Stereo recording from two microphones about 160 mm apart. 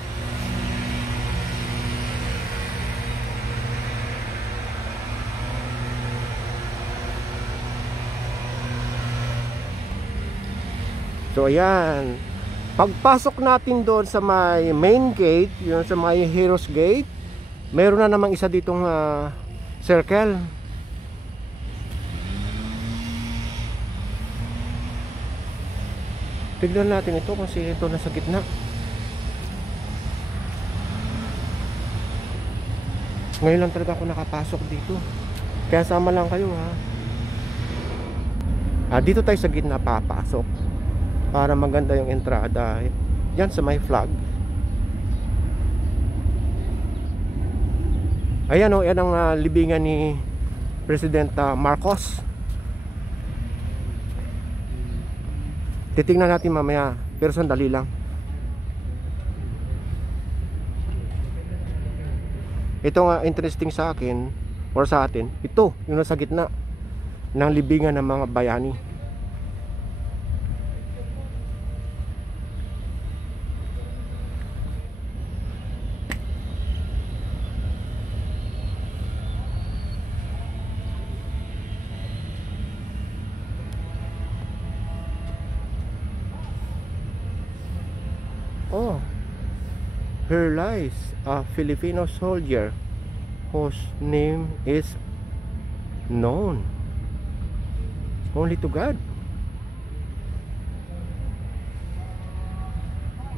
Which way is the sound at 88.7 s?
10° right (ahead or behind).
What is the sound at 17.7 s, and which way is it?
Speech, 10° right (ahead or behind).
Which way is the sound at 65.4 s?
15° right (ahead or behind).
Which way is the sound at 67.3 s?
10° right (ahead or behind).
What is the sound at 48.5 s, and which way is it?
Speech, 5° left (ahead or behind).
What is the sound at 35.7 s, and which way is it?
Speech, 15° right (ahead or behind).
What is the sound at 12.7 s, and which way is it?
Speech, 15° right (ahead or behind).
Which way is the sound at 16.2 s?
30° right (ahead or behind).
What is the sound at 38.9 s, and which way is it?
Speech, 5° right (ahead or behind).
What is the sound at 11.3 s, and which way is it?
Speech, 5° right (ahead or behind).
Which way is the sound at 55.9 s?
15° right (ahead or behind).